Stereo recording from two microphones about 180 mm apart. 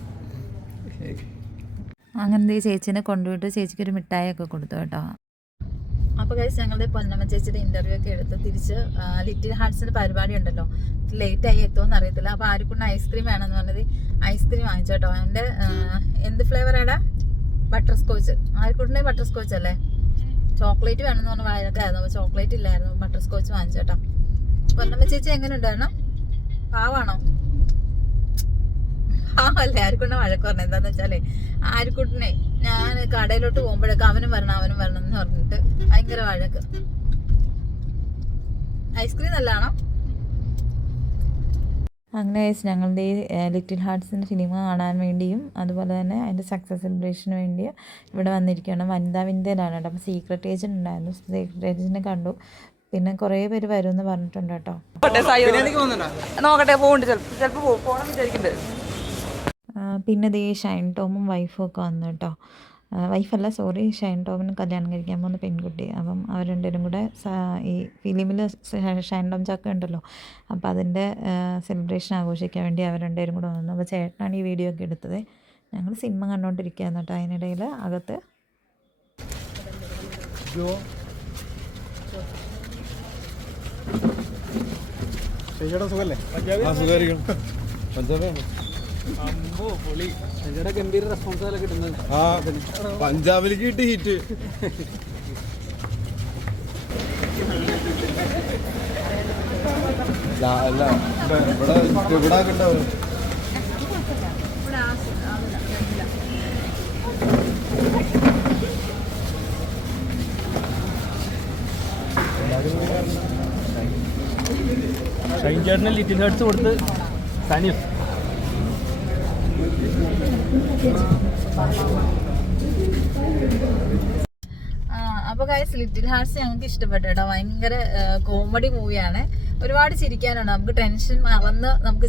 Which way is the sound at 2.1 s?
10° right (ahead or behind).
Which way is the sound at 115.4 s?
25° left (ahead or behind).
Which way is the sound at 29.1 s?
15° left (ahead or behind).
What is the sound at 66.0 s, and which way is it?
Speech, centre (ahead or behind).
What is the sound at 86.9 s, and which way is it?
Speech, 45° left (ahead or behind).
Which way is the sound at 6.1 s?
15° left (ahead or behind).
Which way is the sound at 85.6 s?
20° left (ahead or behind).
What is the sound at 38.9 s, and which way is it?
Speech, 15° left (ahead or behind).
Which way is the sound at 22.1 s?
20° left (ahead or behind).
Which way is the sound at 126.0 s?
25° left (ahead or behind).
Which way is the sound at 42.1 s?
Centre (ahead or behind).